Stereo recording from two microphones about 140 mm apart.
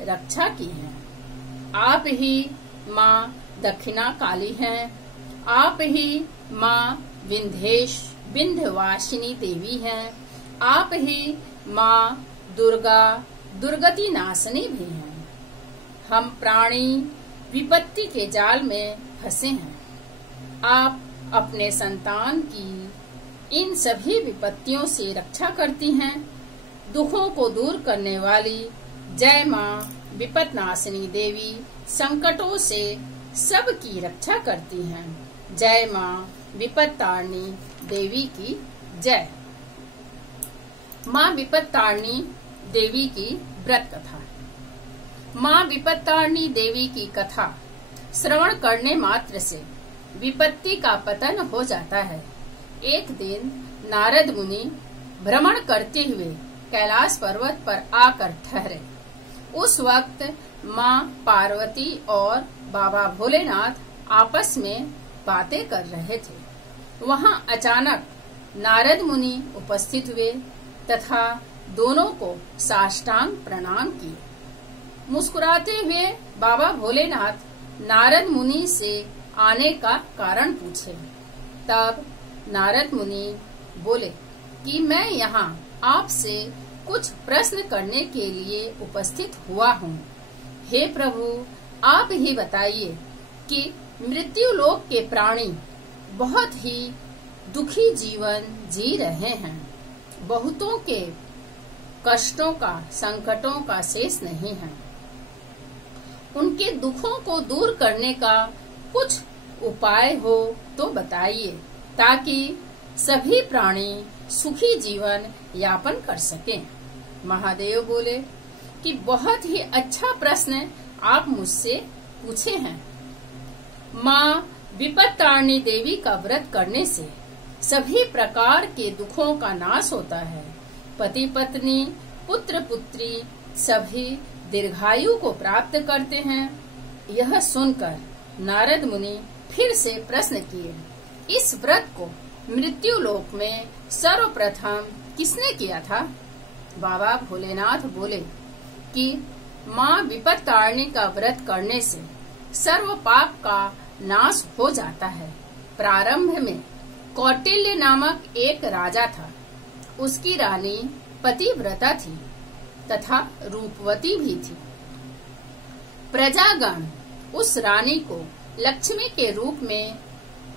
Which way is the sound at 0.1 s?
30° right (ahead or behind).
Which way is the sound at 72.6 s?
25° right (ahead or behind).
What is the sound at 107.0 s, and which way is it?
A woman's voice, 35° right (ahead or behind).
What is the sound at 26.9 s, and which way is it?
A woman's voice, 35° right (ahead or behind).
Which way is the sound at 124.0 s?
30° right (ahead or behind).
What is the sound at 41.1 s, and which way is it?
A woman's voice, 25° right (ahead or behind).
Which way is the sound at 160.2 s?
25° right (ahead or behind).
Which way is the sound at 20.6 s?
30° right (ahead or behind).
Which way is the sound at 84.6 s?
30° right (ahead or behind).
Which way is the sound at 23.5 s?
30° right (ahead or behind).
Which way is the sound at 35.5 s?
30° right (ahead or behind).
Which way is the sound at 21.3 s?
30° right (ahead or behind).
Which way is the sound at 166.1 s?
30° right (ahead or behind).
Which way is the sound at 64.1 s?
30° right (ahead or behind).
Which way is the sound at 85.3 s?
30° right (ahead or behind).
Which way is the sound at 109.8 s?
30° right (ahead or behind).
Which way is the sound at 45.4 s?
25° right (ahead or behind).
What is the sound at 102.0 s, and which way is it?
A woman's voice, 30° right (ahead or behind).